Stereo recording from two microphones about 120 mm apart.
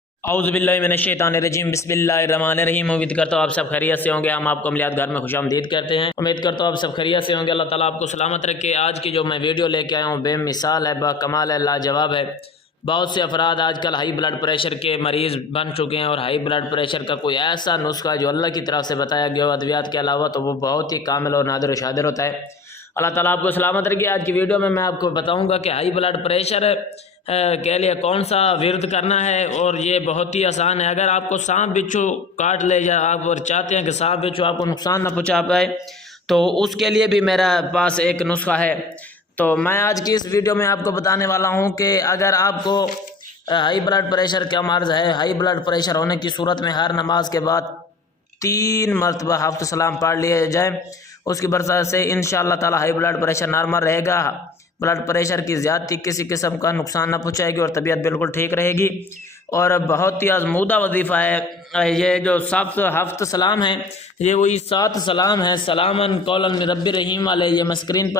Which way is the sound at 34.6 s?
30° left (ahead or behind).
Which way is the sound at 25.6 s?
60° left (ahead or behind).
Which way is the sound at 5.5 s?
40° left (ahead or behind).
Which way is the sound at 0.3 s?
15° left (ahead or behind).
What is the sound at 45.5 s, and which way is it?
A man's voice, 35° left (ahead or behind).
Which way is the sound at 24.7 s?
30° left (ahead or behind).